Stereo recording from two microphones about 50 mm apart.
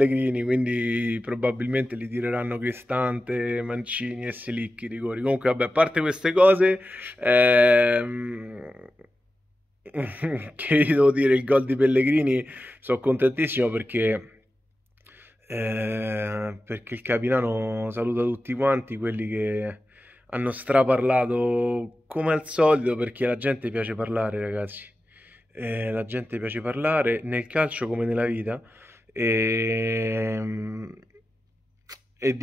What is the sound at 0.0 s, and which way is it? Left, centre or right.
Speech, right.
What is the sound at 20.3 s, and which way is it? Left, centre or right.
Speech, right.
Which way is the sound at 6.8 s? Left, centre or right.
Right.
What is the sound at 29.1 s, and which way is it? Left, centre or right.
Mantra, right.